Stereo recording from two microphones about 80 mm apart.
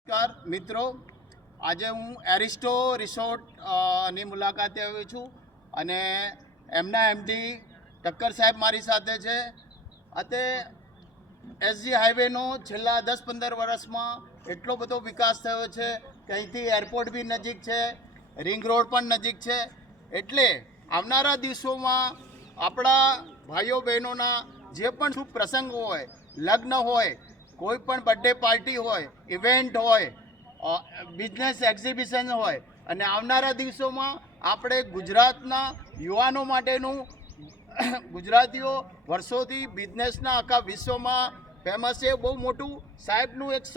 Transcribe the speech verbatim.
નમસ્કાર મિત્રો, આજે હું એરિસ્ટો રિસોર્ટની મુલાકાતે આવ્યો છું અને એમના એમડી ઠક્કર સાહેબ મારી સાથે છે. અને એસજી હાઈવેનો છેલ્લા દસ પંદર વર્ષમાં એટલો બધો વિકાસ થયો છે કે અહીંથી એરપોર્ટ બી નજીક છે, રિંગ રોડ પણ નજીક છે. એટલે આવનારા દિવસોમાં આપણા ભાઈઓ બહેનોના જે પણ શુભ પ્રસંગ હોય, લગ્ન હોય, કોઈ પણ બર્થડે પાર્ટી હોય, ઇવેન્ટ હોય, બિઝનેસ એક્ઝિબિશન હોય, અને આવનારા દિવસોમાં આપણે ગુજરાતના યુવાનો માટેનું ગુજરાતીઓ વર્ષોથી બિઝનેસના આખા વિશ્વમાં ફેમસ છે, બહુ મોટું સાહેબનું એક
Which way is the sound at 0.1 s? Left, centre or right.
Left.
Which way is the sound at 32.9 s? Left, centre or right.
Left.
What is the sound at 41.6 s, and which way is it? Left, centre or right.
A man's voice, left.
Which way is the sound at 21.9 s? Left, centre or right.
Left.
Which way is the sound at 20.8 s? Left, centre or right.
Left.